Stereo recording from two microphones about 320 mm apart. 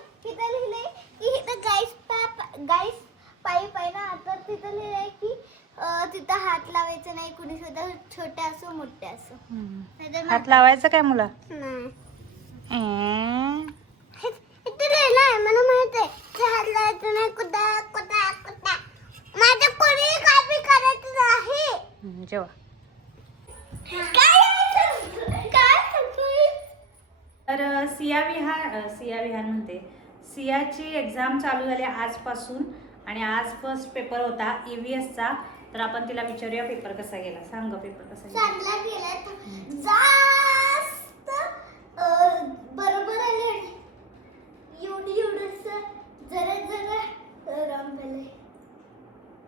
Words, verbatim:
तिथं लिहिलंय की इथं गाईस गाईस पाईप आहे ना, तर तिथं लिहिलंय की तिथं हात लावायचं नाही कुणी सुद्धा, छोटे असो मोठे असो. हात लावायचं काय मुला? नाही. इथे लिहिलंय मला माहित आहे, हात लावायचं नाही कुठा कुठा कुठा. माझं कोणी कापी करायचं नाही. जेव्हा तर सिया विहान सिया विहान म्हणते सियाची एक्झाम चालू झाली आजपासून आणि आज फर्स्ट पेपर होता ई व्ही एसचा. तर आपण तिला विचारूया पेपर कसा गेला. सांग पेपर कसा गेला? चांगला गेला. जास्त बरोबर आले. एवढी एवढंच जरा जरा राम झाले.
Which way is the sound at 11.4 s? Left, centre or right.
Centre.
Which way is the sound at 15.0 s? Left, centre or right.
Centre.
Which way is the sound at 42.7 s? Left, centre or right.
Centre.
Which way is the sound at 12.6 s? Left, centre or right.
Centre.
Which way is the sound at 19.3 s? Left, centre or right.
Centre.